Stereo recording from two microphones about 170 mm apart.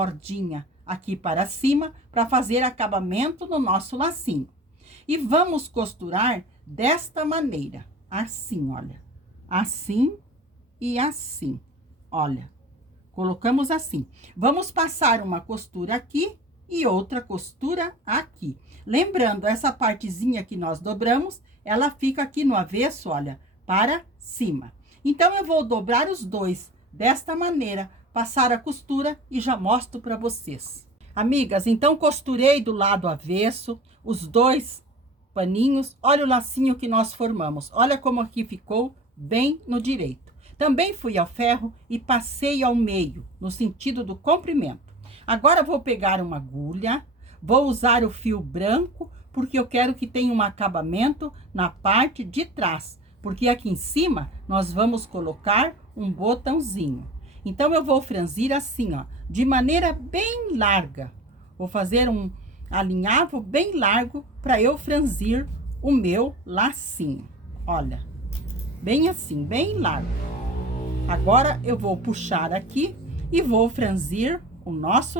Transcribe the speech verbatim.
cordinha aqui para cima para fazer acabamento no nosso lacinho. E vamos costurar desta maneira, assim, olha, assim e assim, olha, colocamos assim. Vamos passar uma costura aqui e outra costura aqui. Lembrando, essa partezinha que nós dobramos, ela fica aqui no avesso, olha, para cima. Então, eu vou dobrar os dois desta maneira, passar a costura e já mostro para vocês. Amigas, então, costurei do lado avesso os dois paninhos. Olha o lacinho que nós formamos. Olha como aqui ficou bem no direito. Também fui ao ferro e passei ao meio, no sentido do comprimento. Agora, vou pegar uma agulha, vou usar o fio branco, porque eu quero que tenha um acabamento na parte de trás. Porque aqui em cima, nós vamos colocar um botãozinho. Então, eu vou franzir assim, ó, de maneira bem larga. Vou fazer um alinhavo bem largo para eu franzir o meu lacinho. Olha, bem assim, bem largo. Agora, eu vou puxar aqui e vou franzir o nosso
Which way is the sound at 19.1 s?
40° right (ahead or behind).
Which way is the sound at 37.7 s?
40° right (ahead or behind).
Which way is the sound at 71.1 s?
40° right (ahead or behind).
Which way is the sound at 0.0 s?
35° right (ahead or behind).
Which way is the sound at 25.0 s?
40° right (ahead or behind).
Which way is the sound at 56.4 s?
40° right (ahead or behind).